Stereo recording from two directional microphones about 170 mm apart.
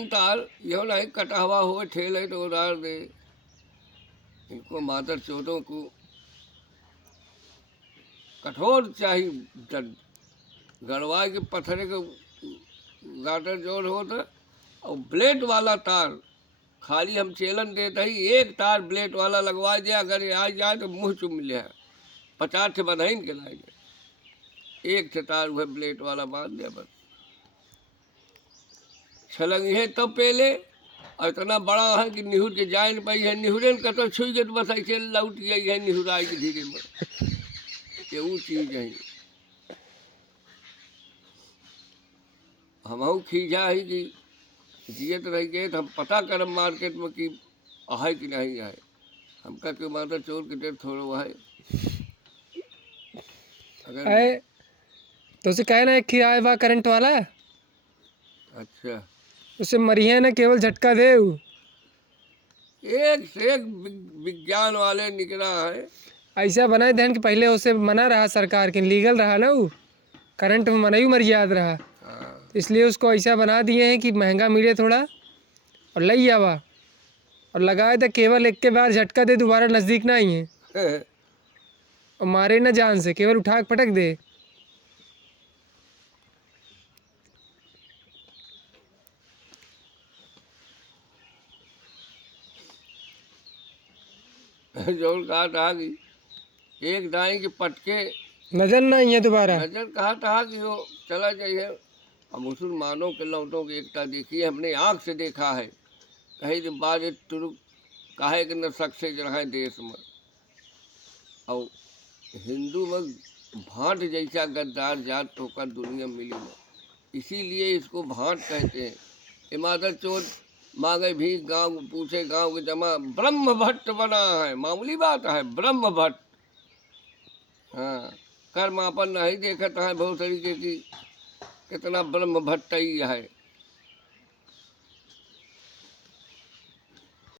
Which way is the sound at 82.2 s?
85° right.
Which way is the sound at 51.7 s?
65° right (ahead or behind).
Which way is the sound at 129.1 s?
40° right (ahead or behind).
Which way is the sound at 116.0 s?
45° right (ahead or behind).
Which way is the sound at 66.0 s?
70° right (ahead or behind).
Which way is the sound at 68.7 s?
75° right (ahead or behind).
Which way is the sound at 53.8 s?
60° right (ahead or behind).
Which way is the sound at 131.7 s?
35° right (ahead or behind).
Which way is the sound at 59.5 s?
65° right (ahead or behind).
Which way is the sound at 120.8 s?
40° right (ahead or behind).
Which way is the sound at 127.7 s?
35° right (ahead or behind).